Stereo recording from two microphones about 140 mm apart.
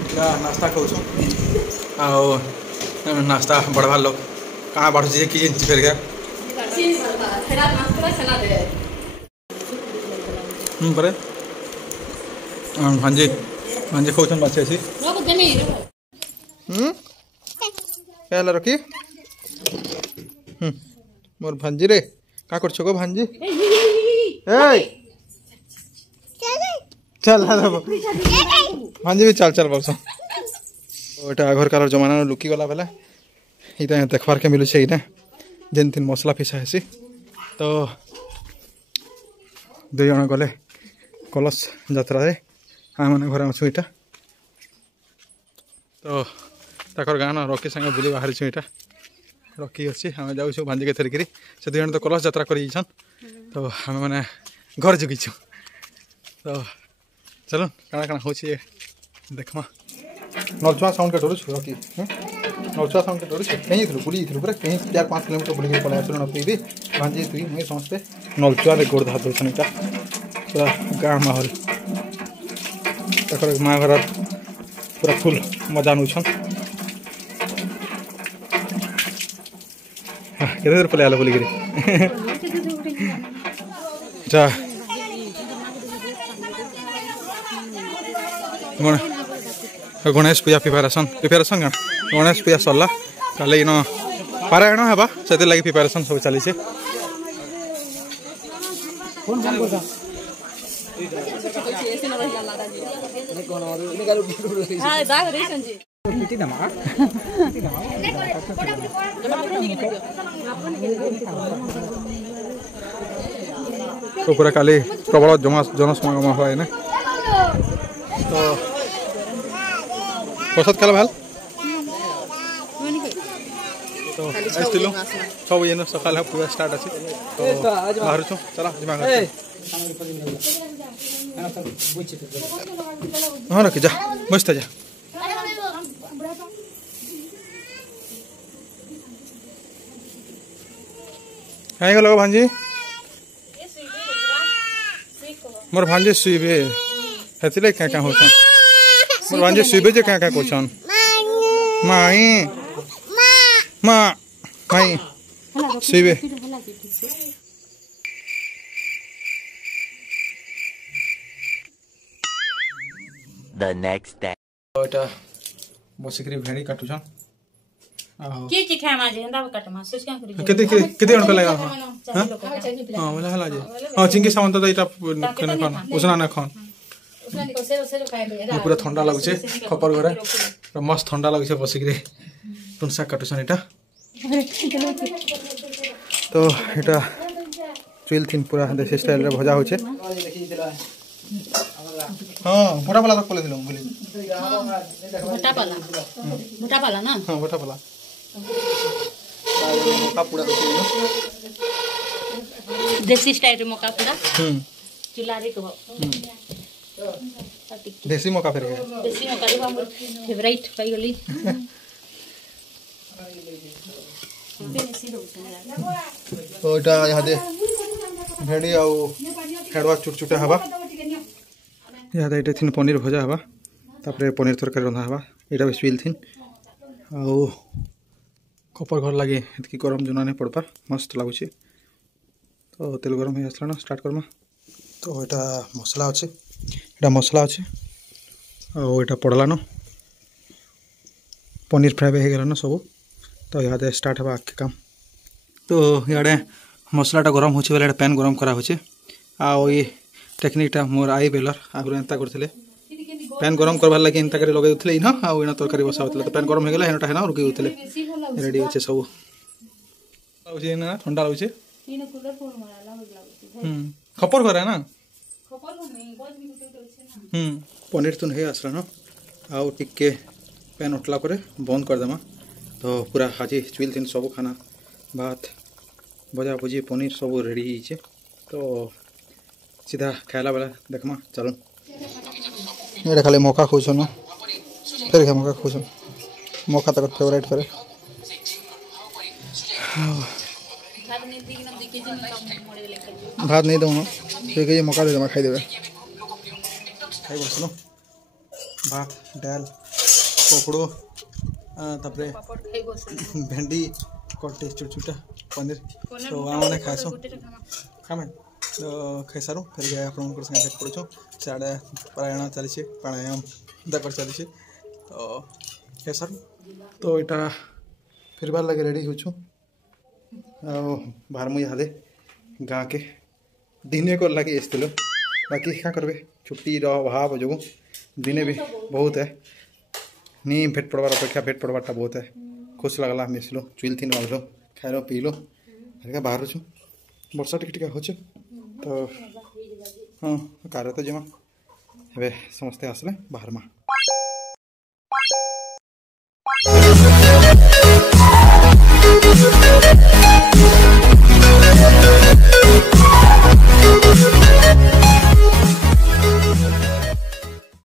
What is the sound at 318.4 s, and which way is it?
A man's voice, 40° left (ahead or behind).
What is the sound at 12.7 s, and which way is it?
Speech, centre (ahead or behind).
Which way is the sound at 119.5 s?
20° right (ahead or behind).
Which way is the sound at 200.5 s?
40° left (ahead or behind).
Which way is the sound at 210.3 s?
90° left.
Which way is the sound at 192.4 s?
5° left (ahead or behind).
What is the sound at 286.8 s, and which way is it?
Speech, 5° right (ahead or behind).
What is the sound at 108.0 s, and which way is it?
Speech, 60° left (ahead or behind).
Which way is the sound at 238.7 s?
10° left (ahead or behind).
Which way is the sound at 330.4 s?
20° left (ahead or behind).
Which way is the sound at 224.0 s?
25° left (ahead or behind).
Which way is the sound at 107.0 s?
10° right (ahead or behind).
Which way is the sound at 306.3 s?
20° left (ahead or behind).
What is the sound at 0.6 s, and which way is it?
Speech, 20° left (ahead or behind).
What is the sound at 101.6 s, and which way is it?
A man's voice, 30° left (ahead or behind).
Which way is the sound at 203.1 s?
70° left (ahead or behind).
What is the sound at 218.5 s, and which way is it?
Speech, centre (ahead or behind).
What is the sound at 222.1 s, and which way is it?
Speech, 15° left (ahead or behind).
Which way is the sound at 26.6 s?
55° left (ahead or behind).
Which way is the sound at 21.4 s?
Centre (ahead or behind).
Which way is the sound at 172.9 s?
15° left (ahead or behind).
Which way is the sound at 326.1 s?
25° left (ahead or behind).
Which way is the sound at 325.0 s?
Centre (ahead or behind).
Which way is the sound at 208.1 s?
10° left (ahead or behind).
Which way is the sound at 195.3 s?
55° left (ahead or behind).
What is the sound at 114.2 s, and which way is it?
Speech, 10° left (ahead or behind).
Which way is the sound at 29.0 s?
20° left (ahead or behind).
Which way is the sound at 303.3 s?
20° left (ahead or behind).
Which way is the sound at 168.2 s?
5° right (ahead or behind).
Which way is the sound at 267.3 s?
Centre (ahead or behind).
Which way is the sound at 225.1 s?
10° left (ahead or behind).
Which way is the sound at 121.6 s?
45° left (ahead or behind).